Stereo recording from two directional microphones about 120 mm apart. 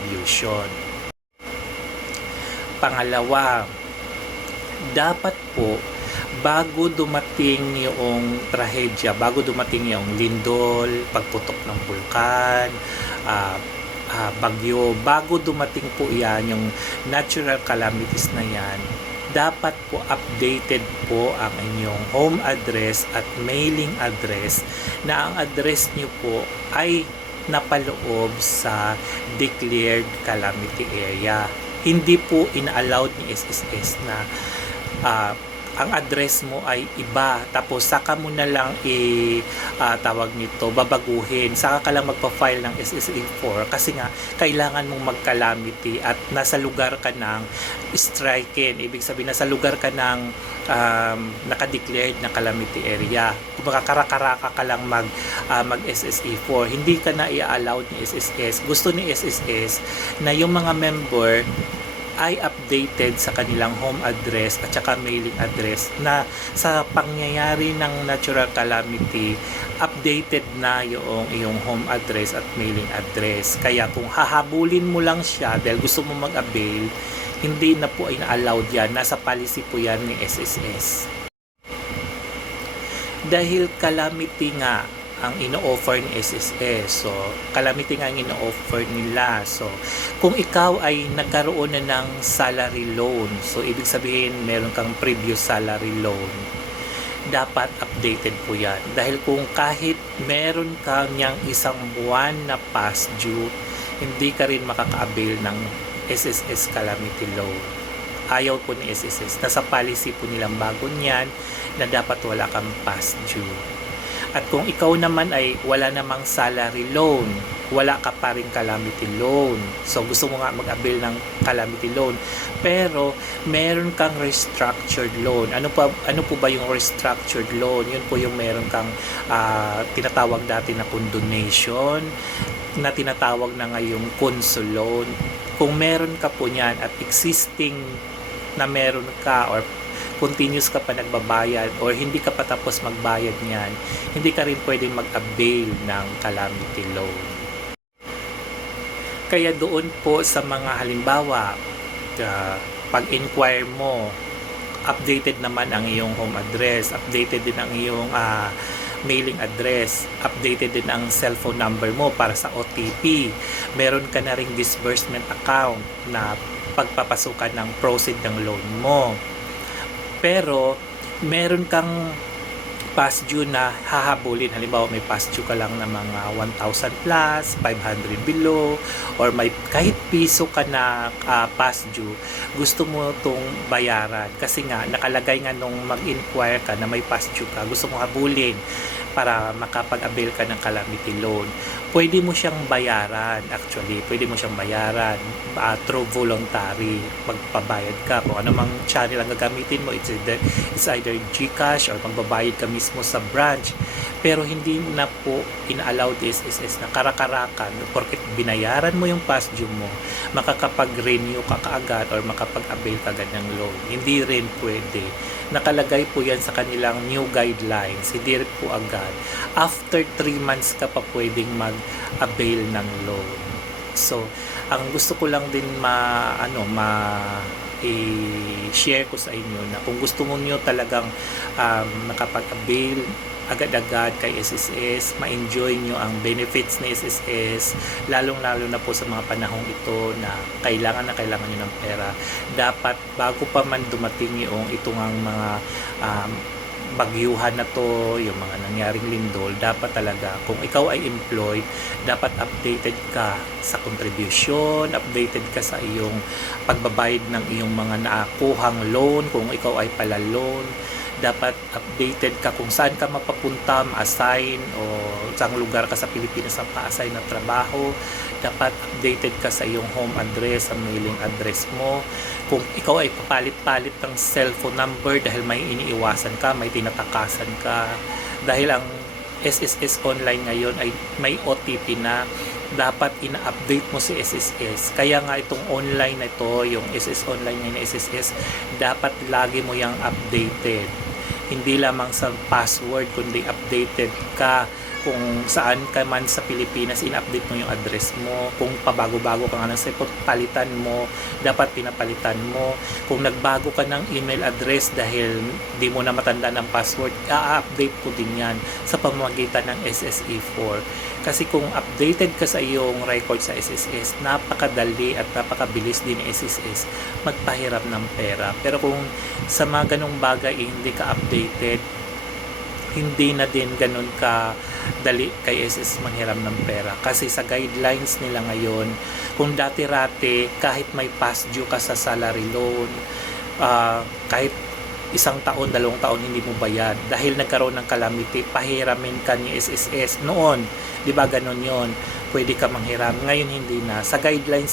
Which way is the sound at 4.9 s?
25° left (ahead or behind).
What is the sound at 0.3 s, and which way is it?
Speech, 25° left (ahead or behind).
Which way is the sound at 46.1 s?
20° left (ahead or behind).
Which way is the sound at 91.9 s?
20° left (ahead or behind).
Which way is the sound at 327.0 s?
20° left (ahead or behind).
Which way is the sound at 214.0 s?
20° left (ahead or behind).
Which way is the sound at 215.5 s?
20° left (ahead or behind).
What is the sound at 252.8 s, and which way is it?
Speech, 20° left (ahead or behind).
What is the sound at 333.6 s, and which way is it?
Speech, 20° left (ahead or behind).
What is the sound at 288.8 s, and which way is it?
Speech, 15° left (ahead or behind).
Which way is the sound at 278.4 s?
15° left (ahead or behind).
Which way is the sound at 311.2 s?
20° left (ahead or behind).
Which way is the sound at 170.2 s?
20° left (ahead or behind).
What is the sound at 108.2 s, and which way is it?
Speech, 20° left (ahead or behind).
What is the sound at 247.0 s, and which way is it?
Speech, 20° left (ahead or behind).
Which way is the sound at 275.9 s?
20° left (ahead or behind).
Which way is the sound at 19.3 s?
20° left (ahead or behind).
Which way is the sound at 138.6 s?
20° left (ahead or behind).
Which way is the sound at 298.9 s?
15° left (ahead or behind).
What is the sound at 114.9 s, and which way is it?
Speech, 20° left (ahead or behind).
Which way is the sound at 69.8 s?
20° left (ahead or behind).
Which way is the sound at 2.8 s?
20° left (ahead or behind).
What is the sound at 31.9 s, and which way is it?
A man's voice, 20° left (ahead or behind).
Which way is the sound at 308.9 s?
20° left (ahead or behind).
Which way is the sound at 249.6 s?
20° left (ahead or behind).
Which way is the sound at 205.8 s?
20° left (ahead or behind).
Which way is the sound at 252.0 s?
20° left (ahead or behind).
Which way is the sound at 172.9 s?
20° left (ahead or behind).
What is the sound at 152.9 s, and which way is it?
Speech, 20° left (ahead or behind).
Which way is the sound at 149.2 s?
20° left (ahead or behind).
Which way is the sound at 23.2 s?
25° left (ahead or behind).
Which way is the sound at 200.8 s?
20° left (ahead or behind).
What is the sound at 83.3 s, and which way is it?
Speech, 20° left (ahead or behind).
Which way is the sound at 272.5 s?
20° left (ahead or behind).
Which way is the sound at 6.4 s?
25° left (ahead or behind).